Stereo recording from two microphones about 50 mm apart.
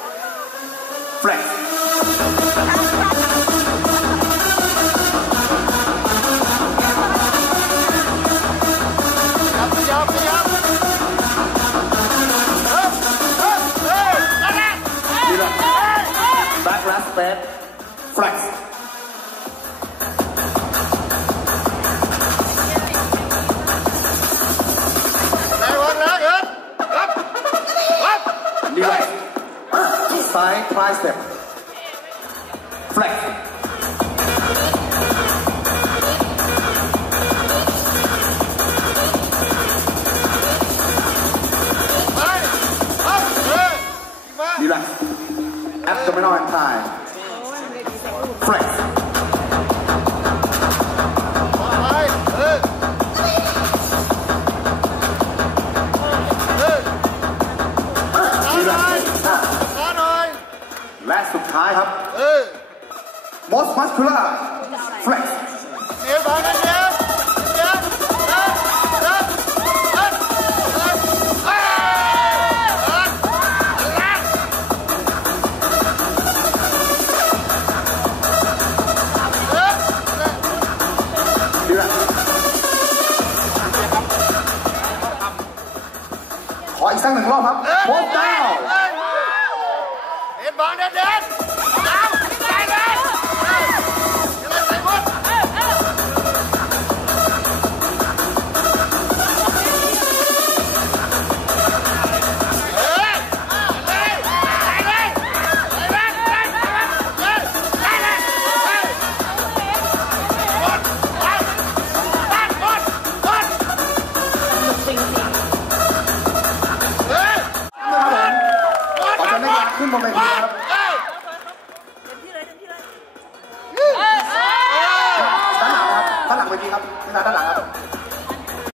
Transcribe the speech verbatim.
Back last step, flex. Relax. Side tricep. Flex. Relax. Abdominal and thigh. Flex. Last สุดท้ายครับ most muscular flex เดี๋ยวก่อนนะเดี๋ยวเดี๋ยวเดี๋ยวขออีกสักหนึ่งรอบครับโพสต์ดาวบอลเด็ดเด็ดเอาใส่เลยใส่ใส่หมดเออเลยใส่เลยใส่เลยใส่เลยใส่เลยหมดหมดหมดหมดเฮ้ยขอจะไม่อยากขึ้นบนเวทีครับด้านหลังครับด้านหลังเวทีครับไม่ใช่ด้านหลังครับ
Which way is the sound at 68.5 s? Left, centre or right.
Right.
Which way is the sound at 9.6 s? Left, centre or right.
Right.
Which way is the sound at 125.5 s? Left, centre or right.
Left.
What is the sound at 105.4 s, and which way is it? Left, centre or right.
Music, right.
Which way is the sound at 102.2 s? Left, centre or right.
Left.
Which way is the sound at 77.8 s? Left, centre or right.
Left.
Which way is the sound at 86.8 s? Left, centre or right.
Left.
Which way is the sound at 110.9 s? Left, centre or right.
Right.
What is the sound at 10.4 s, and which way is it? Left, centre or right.
Music, left.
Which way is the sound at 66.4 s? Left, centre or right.
Centre.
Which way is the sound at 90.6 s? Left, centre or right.
Centre.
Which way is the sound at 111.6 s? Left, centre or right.
Left.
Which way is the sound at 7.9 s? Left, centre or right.
Left.